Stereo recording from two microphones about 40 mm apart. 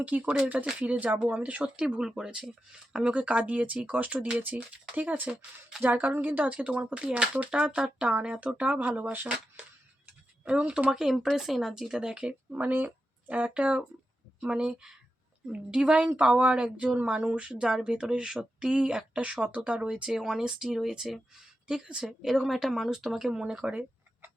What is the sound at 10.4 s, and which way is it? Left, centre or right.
Speech, right.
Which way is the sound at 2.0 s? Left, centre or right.
Centre.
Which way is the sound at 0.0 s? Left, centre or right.
Right.